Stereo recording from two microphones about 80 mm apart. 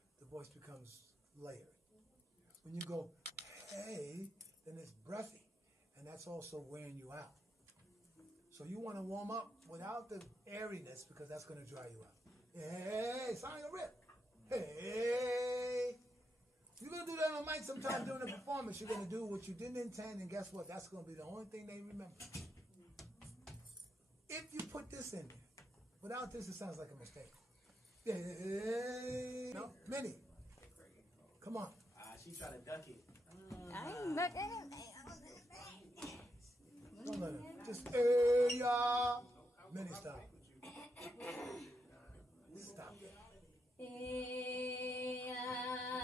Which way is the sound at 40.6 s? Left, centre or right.
Centre.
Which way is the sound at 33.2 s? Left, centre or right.
Left.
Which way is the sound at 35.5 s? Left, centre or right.
Left.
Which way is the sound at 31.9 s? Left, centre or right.
Left.